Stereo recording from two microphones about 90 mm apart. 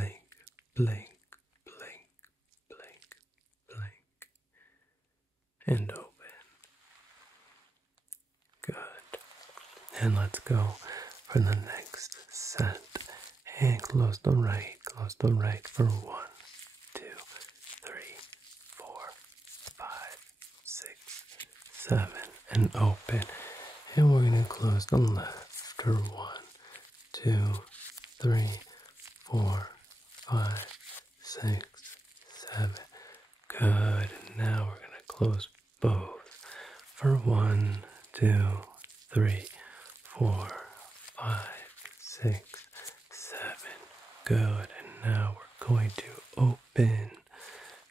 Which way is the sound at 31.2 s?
45° left (ahead or behind).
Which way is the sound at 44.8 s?
20° right (ahead or behind).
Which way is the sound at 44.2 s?
5° right (ahead or behind).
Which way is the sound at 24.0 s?
50° left (ahead or behind).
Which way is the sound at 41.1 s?
15° left (ahead or behind).